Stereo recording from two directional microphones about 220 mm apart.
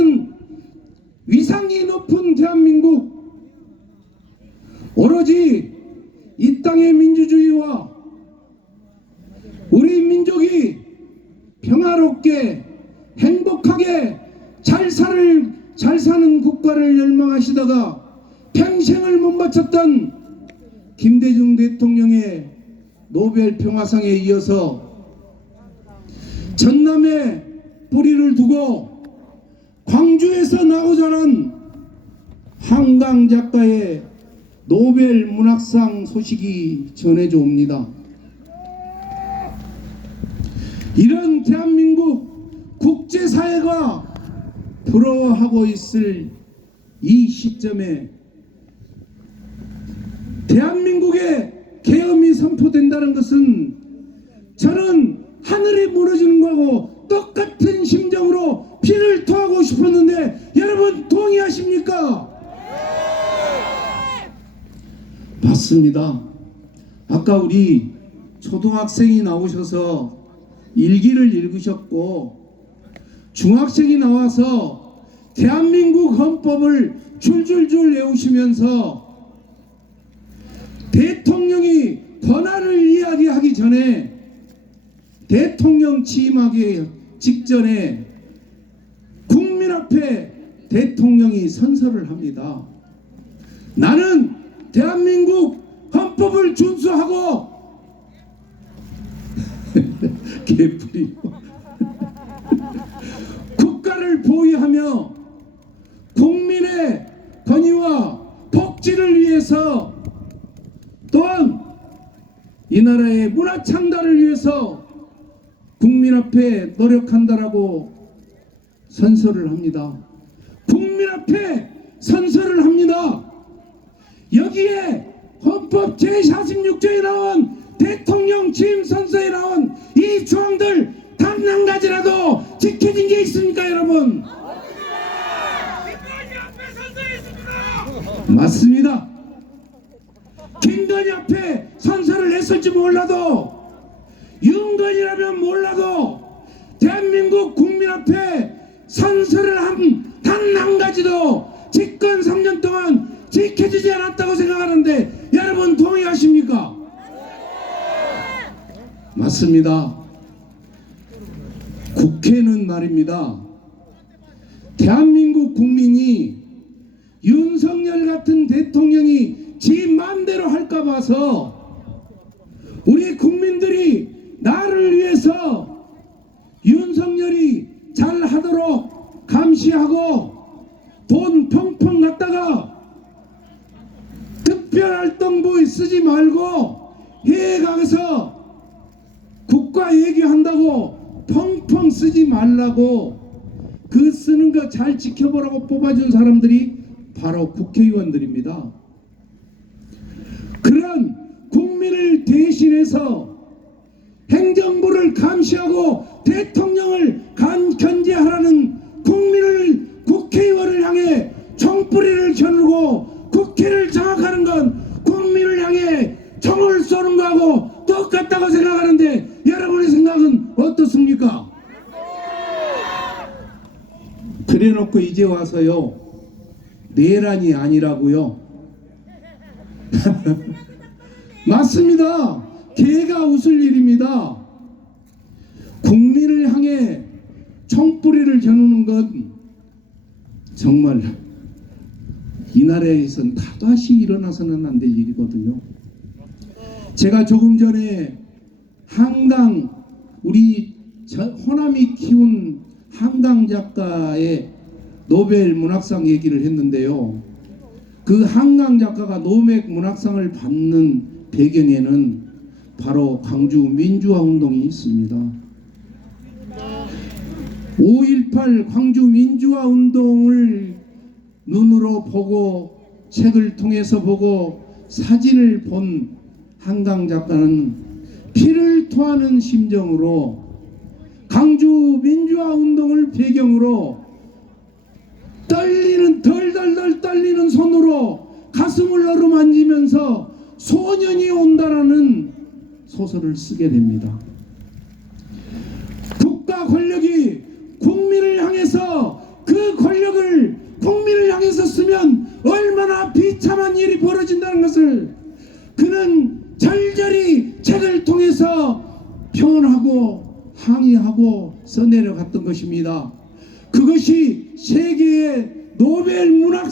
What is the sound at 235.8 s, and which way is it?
A man's voice, 45° left (ahead or behind).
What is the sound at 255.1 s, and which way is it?
A man's voice, 45° left (ahead or behind).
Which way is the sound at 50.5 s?
50° left (ahead or behind).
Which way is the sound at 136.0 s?
55° right (ahead or behind).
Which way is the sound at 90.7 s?
50° left (ahead or behind).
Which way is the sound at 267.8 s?
45° left (ahead or behind).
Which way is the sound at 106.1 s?
45° left (ahead or behind).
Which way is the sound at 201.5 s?
45° left (ahead or behind).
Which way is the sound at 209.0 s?
45° left (ahead or behind).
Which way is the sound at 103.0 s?
50° left (ahead or behind).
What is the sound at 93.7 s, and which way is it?
A man's voice, 50° left (ahead or behind).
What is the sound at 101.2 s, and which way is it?
A man's voice, 50° left (ahead or behind).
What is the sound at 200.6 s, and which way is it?
Throat clearing, 45° left (ahead or behind).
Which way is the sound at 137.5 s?
55° right (ahead or behind).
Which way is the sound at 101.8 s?
45° left (ahead or behind).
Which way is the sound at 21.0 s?
45° left (ahead or behind).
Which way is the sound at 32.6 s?
35° left (ahead or behind).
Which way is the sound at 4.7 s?
45° left (ahead or behind).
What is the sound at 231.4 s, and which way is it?
A man's voice, 50° left (ahead or behind).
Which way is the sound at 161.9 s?
45° left (ahead or behind).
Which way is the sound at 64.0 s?
40° right (ahead or behind).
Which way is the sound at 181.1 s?
45° left (ahead or behind).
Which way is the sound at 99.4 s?
50° left (ahead or behind).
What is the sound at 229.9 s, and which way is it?
A man's voice, 50° left (ahead or behind).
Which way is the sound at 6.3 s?
45° left (ahead or behind).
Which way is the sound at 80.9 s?
45° left (ahead or behind).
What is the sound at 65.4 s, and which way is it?
A man's voice, 35° left (ahead or behind).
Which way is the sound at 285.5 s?
45° left (ahead or behind).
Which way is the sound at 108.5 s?
45° left (ahead or behind).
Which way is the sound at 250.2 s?
45° left (ahead or behind).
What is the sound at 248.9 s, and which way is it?
A man's voice, 45° left (ahead or behind).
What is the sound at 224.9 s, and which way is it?
A man's voice, 40° left (ahead or behind).